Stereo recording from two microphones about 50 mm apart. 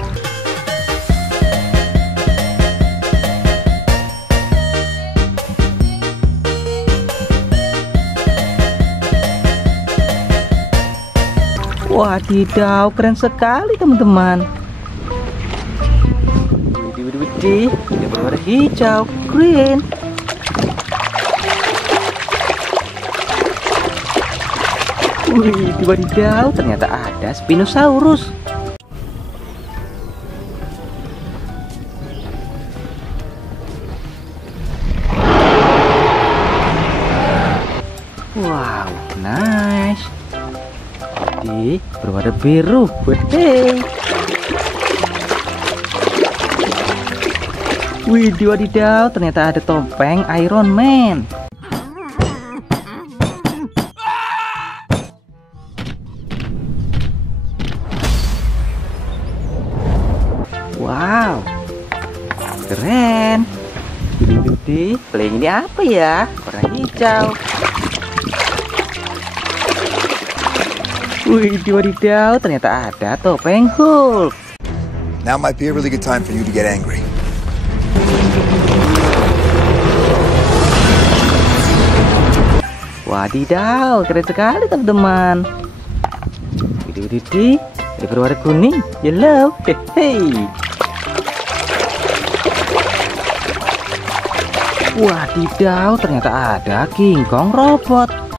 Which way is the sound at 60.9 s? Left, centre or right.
Centre.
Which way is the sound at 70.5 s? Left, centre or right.
Centre.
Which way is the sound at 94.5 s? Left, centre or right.
Centre.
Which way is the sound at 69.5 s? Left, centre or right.
Centre.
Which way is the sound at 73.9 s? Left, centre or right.
Centre.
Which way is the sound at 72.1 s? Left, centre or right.
Centre.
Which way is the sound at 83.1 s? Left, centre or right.
Centre.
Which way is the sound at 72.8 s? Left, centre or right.
Left.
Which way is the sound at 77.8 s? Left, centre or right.
Centre.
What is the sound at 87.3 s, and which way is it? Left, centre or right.
Speech, centre.